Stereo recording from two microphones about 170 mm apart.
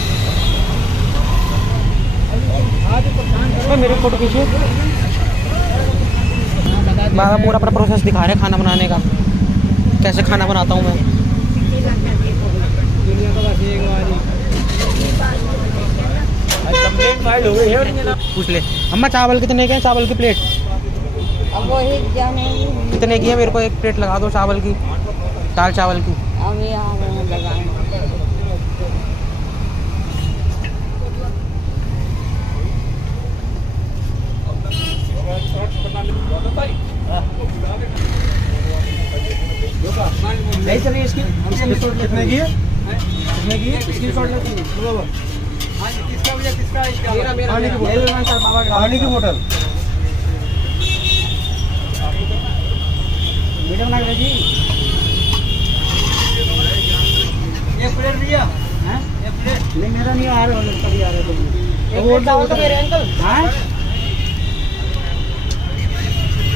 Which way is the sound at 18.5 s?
10° right (ahead or behind).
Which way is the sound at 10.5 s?
30° right (ahead or behind).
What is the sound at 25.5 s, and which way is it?
Speech, 10° right (ahead or behind).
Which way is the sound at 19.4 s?
40° right (ahead or behind).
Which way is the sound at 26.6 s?
35° right (ahead or behind).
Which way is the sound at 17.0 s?
30° right (ahead or behind).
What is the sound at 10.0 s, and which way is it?
Speech, 15° right (ahead or behind).